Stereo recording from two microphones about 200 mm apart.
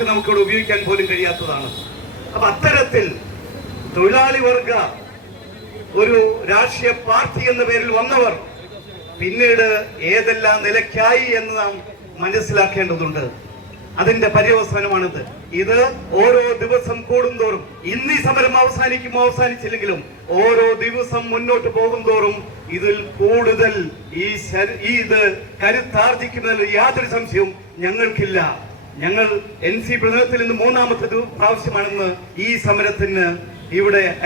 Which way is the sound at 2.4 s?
60° left (ahead or behind).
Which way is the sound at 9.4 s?
55° left (ahead or behind).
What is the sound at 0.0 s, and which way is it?
A man's voice, 55° left (ahead or behind).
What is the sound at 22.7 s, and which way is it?
A man's voice, 55° left (ahead or behind).